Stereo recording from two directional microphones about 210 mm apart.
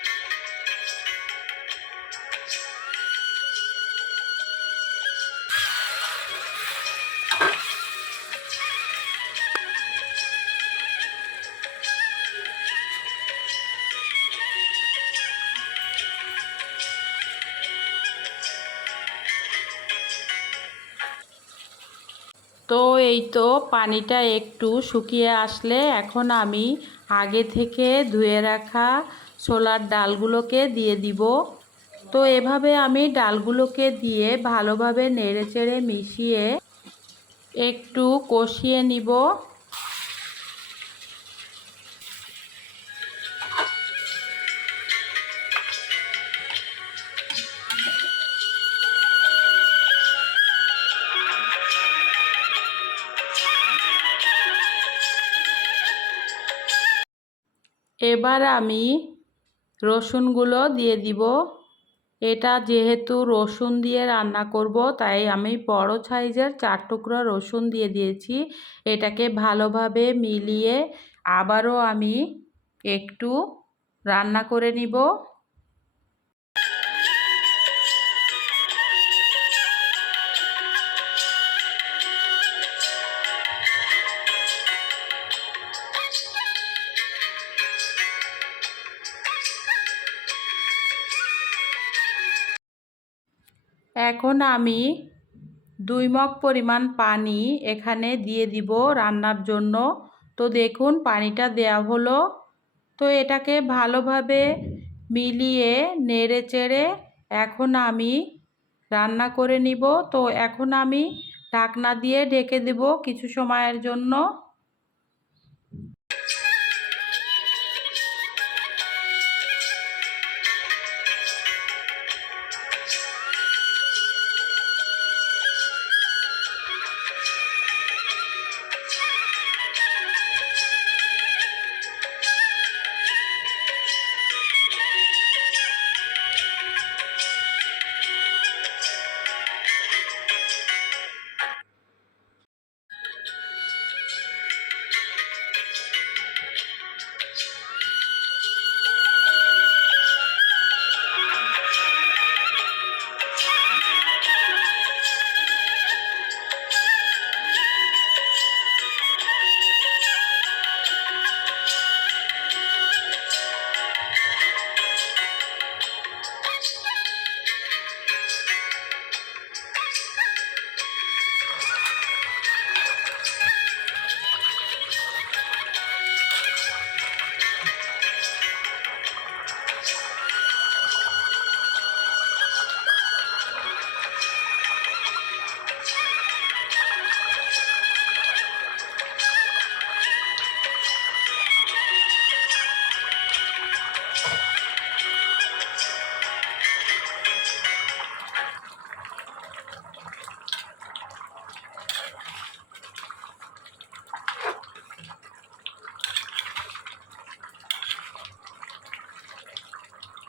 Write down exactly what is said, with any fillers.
তো এই তো পানিটা একটু শুকিয়ে আসলে এখন আমি আগে থেকে ধুয়ে রাখা ছোলার ডালগুলোকে দিয়ে দিব। তো এভাবে আমি ডালগুলোকে দিয়ে ভালোভাবে নেড়েচেড়ে মিশিয়ে একটু কষিয়ে নিব। এবার আমি রসুনগুলো দিয়ে দিব। এটা যেহেতু রসুন দিয়ে রান্না করব তাই আমি বড় সাইজের চার টুকরা রসুন দিয়ে দিয়েছি। এটাকে ভালোভাবে মিলিয়ে আবারও আমি একটু রান্না করে নিব। এখন আমি দুই মগ পরিমাণ পানি এখানে দিয়ে দিব রান্নার জন্য। তো দেখুন পানিটা দেয়া হলো। তো এটাকে ভালোভাবে মিলিয়ে নেড়ে চেড়ে এখন আমি রান্না করে নিব। তো এখন আমি ঢাকনা দিয়ে ঢেকে দেব কিছু সময়ের জন্য।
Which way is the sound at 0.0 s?
40° left (ahead or behind).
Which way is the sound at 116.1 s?
40° left (ahead or behind).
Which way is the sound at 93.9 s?
15° left (ahead or behind).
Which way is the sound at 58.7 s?
15° left (ahead or behind).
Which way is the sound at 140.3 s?
40° left (ahead or behind).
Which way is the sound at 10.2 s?
40° left (ahead or behind).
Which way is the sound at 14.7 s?
40° left (ahead or behind).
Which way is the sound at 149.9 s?
45° left (ahead or behind).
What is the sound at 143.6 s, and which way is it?
Music, 20° left (ahead or behind).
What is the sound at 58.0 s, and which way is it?
Speech, 15° left (ahead or behind).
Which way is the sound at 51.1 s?
45° left (ahead or behind).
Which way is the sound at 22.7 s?
25° left (ahead or behind).